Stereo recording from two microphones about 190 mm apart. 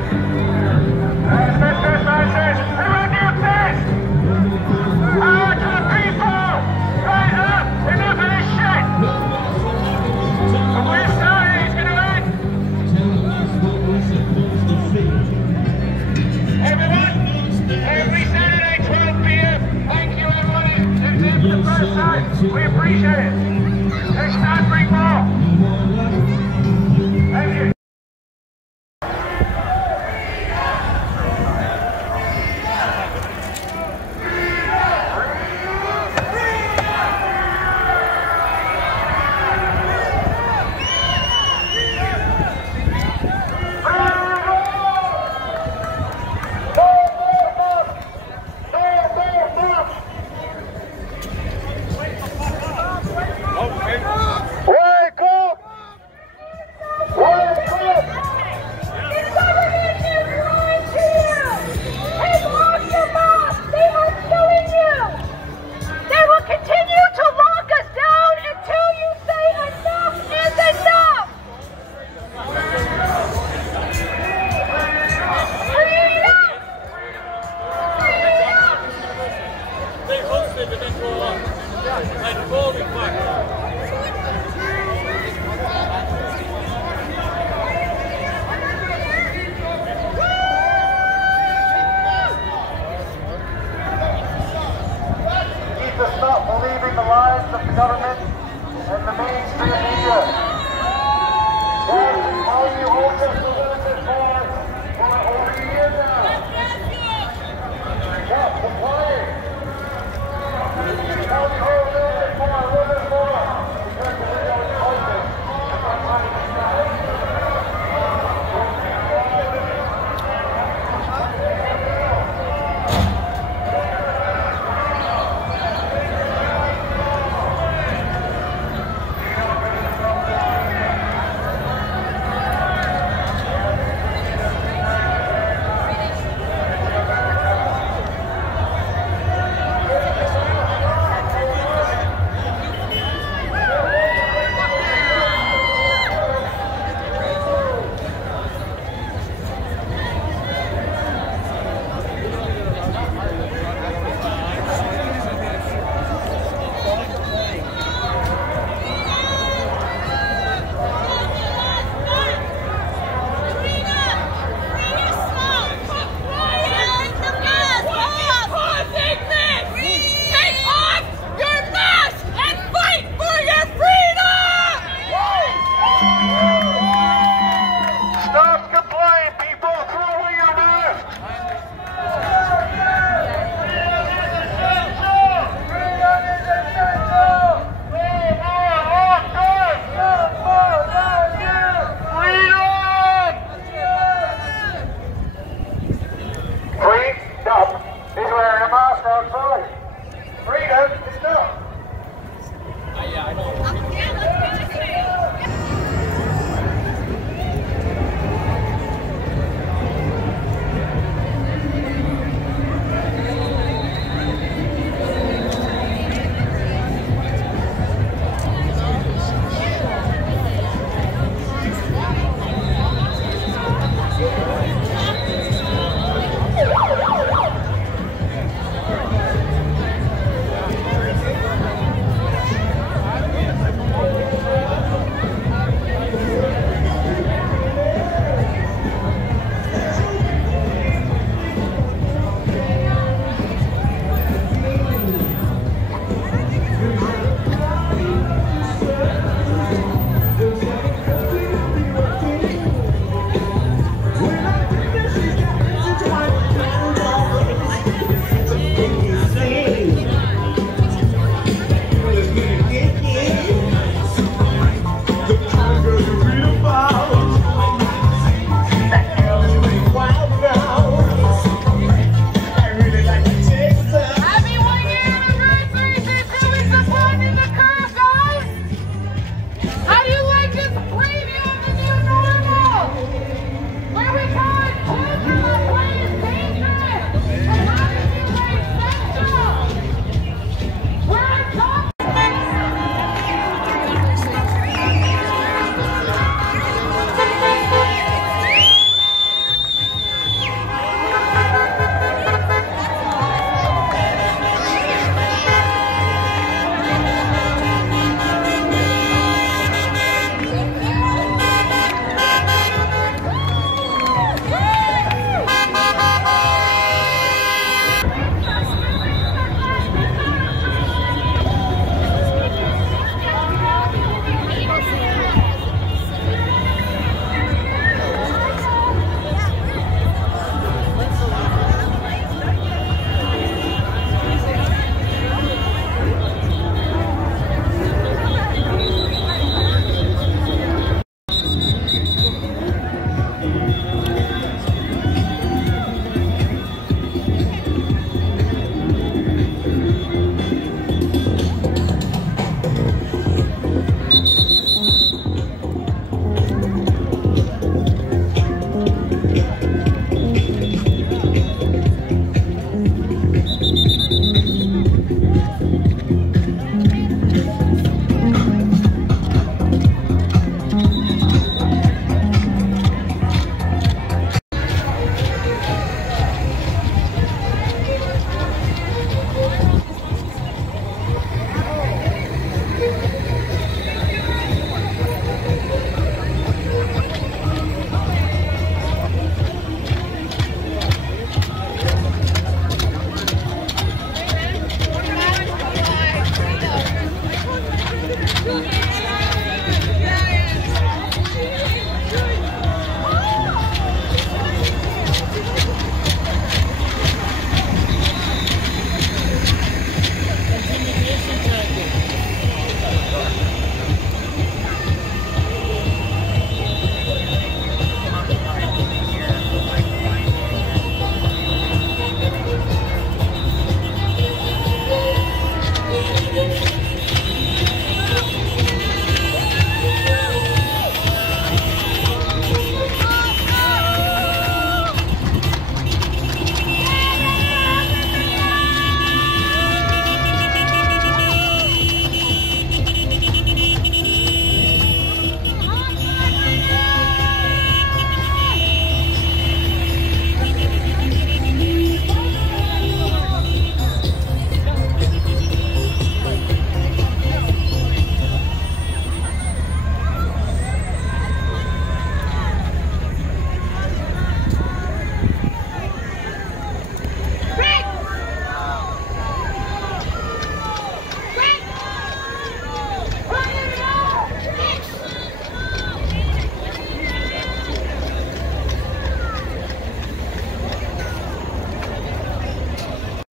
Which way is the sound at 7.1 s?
5° left (ahead or behind).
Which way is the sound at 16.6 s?
40° left (ahead or behind).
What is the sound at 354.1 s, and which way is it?
Music, 20° right (ahead or behind).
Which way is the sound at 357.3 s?
25° right (ahead or behind).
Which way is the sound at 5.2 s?
5° left (ahead or behind).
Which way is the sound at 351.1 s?
30° left (ahead or behind).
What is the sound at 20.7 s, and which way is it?
Music, 25° left (ahead or behind).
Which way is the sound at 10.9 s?
10° left (ahead or behind).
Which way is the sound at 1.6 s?
5° right (ahead or behind).